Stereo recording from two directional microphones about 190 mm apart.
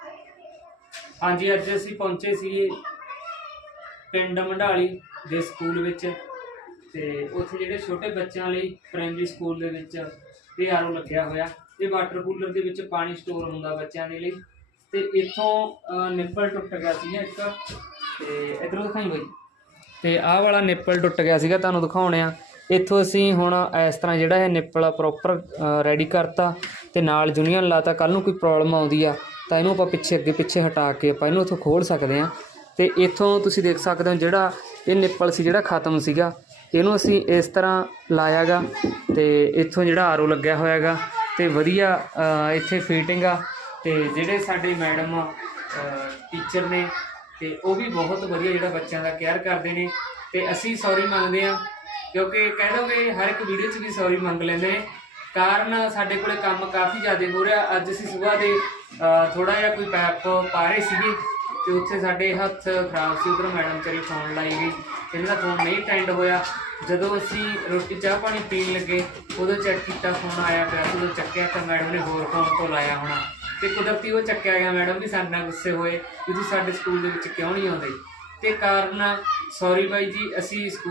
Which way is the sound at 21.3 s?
5° left (ahead or behind).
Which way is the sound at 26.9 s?
10° left (ahead or behind).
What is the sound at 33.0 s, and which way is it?
Speech, 5° right (ahead or behind).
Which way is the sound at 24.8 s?
5° left (ahead or behind).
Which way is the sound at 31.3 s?
20° left (ahead or behind).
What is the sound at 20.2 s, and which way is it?
A man's voice, 60° left (ahead or behind).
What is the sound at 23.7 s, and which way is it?
A man's voice, 30° left (ahead or behind).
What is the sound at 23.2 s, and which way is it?
Speech, 10° left (ahead or behind).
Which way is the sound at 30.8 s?
45° left (ahead or behind).